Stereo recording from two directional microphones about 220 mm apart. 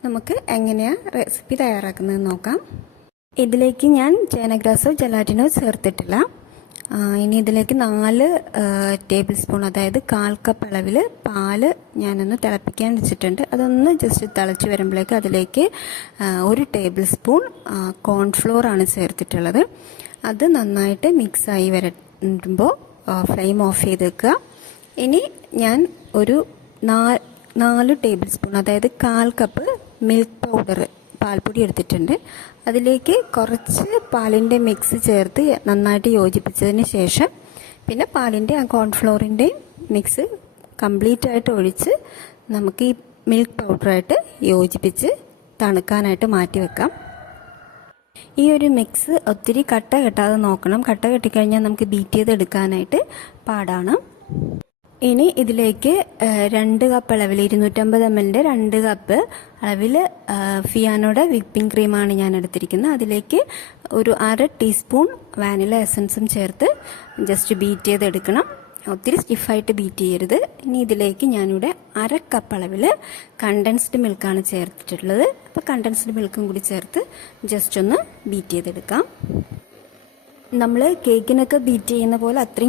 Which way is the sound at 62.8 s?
50° left (ahead or behind).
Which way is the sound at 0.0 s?
45° left (ahead or behind).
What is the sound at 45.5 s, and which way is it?
A woman's voice, 50° left (ahead or behind).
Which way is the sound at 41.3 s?
45° left (ahead or behind).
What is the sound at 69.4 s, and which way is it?
A woman's voice, 50° left (ahead or behind).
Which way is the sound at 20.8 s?
50° left (ahead or behind).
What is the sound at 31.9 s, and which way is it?
Speech, 50° left (ahead or behind).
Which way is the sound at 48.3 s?
45° left (ahead or behind).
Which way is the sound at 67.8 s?
50° left (ahead or behind).